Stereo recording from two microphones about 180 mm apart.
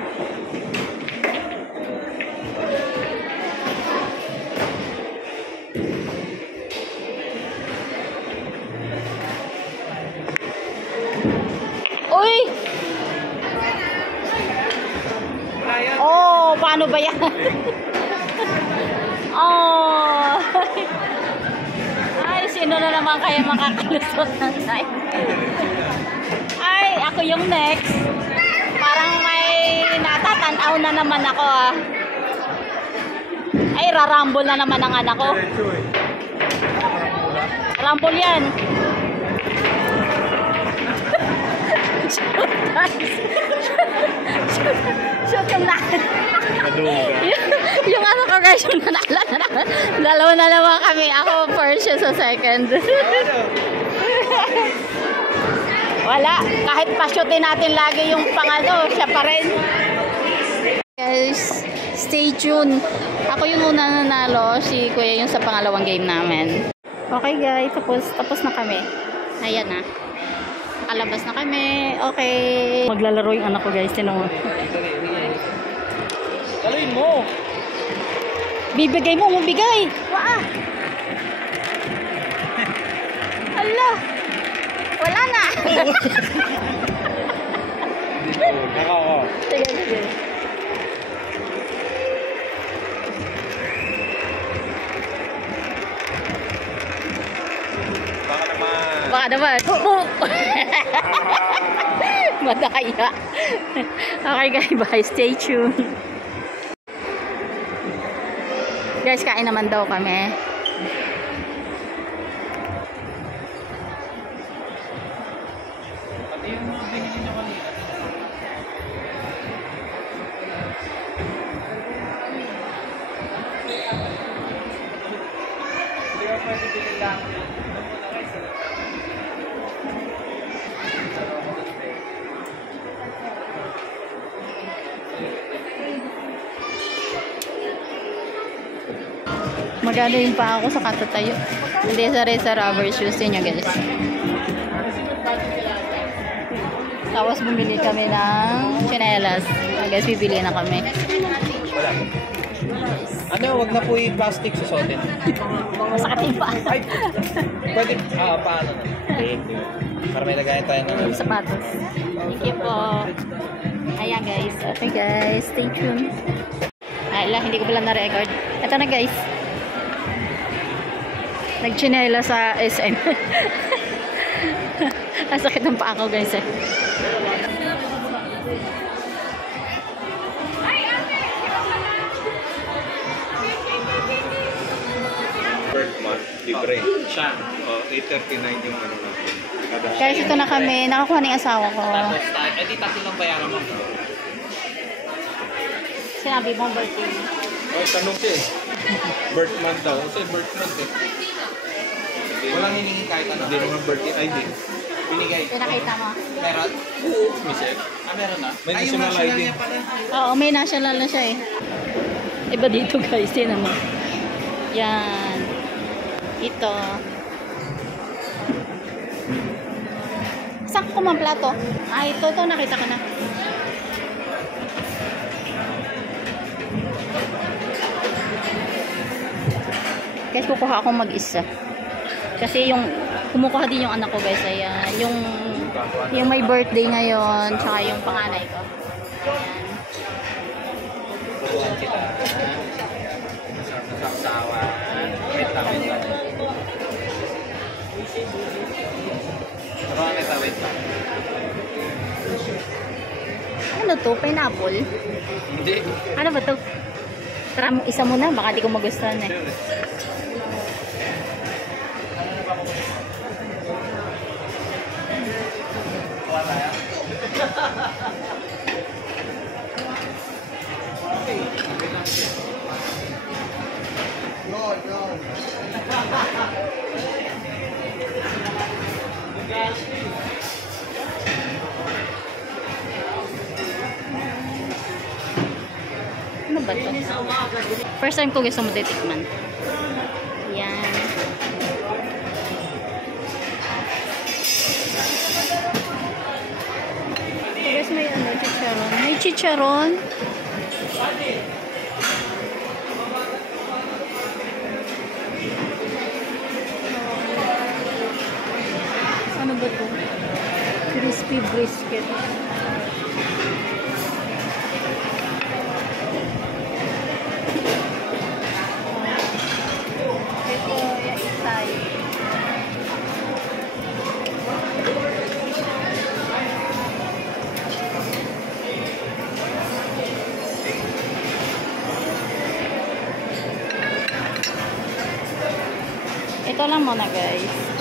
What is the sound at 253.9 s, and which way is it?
A woman's voice, 15° left (ahead or behind).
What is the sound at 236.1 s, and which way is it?
Speech, 15° right (ahead or behind).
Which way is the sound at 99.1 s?
Centre (ahead or behind).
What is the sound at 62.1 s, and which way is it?
A woman's voice, 20° right (ahead or behind).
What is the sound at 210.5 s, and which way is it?
A woman's voice, 25° left (ahead or behind).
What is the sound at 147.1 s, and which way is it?
A woman's voice, 5° left (ahead or behind).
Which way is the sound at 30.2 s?
Centre (ahead or behind).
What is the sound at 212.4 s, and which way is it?
A woman's voice, 5° right (ahead or behind).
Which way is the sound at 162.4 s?
Centre (ahead or behind).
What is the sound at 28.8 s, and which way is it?
Music, 5° left (ahead or behind).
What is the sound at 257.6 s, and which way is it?
A woman's voice, 10° left (ahead or behind).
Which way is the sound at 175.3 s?
10° right (ahead or behind).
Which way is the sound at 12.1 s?
Centre (ahead or behind).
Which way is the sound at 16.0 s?
15° right (ahead or behind).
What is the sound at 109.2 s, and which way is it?
A woman's voice, 15° right (ahead or behind).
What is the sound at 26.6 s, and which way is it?
Speech, centre (ahead or behind).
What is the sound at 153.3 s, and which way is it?
Speech, 25° left (ahead or behind).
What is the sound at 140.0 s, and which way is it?
A woman's voice, 5° right (ahead or behind).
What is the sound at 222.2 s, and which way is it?
A woman's voice, 30° right (ahead or behind).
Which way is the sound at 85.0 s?
Centre (ahead or behind).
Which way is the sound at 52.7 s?
5° right (ahead or behind).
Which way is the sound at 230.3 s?
10° right (ahead or behind).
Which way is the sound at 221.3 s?
20° right (ahead or behind).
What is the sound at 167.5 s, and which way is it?
A woman's voice, 10° right (ahead or behind).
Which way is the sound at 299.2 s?
5° left (ahead or behind).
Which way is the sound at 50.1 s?
35° right (ahead or behind).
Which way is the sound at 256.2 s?
10° left (ahead or behind).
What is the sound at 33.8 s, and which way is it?
A man's voice, centre (ahead or behind).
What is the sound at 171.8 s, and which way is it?
A woman's voice, 5° right (ahead or behind).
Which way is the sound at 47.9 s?
25° right (ahead or behind).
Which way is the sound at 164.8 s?
15° left (ahead or behind).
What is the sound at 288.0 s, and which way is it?
Speech, 5° left (ahead or behind).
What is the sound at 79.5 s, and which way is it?
Speech, 35° left (ahead or behind).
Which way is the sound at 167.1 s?
Centre (ahead or behind).